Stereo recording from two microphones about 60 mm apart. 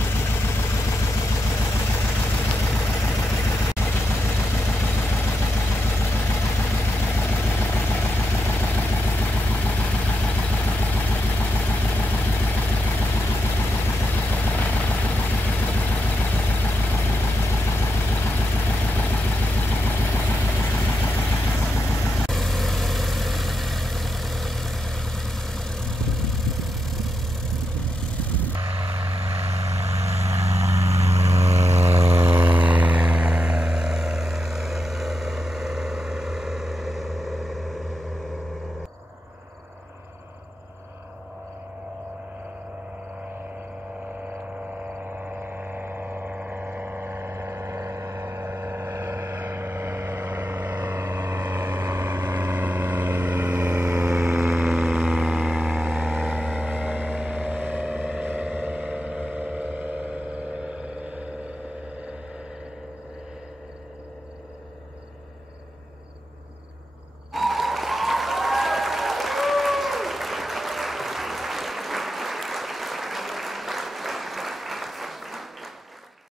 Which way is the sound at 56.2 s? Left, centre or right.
Right.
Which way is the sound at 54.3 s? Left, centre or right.
Centre.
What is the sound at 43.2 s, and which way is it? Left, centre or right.
Vehicle, right.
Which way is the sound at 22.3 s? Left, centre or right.
Centre.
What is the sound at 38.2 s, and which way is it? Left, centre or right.
Vehicle, centre.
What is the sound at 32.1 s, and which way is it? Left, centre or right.
Vehicle, right.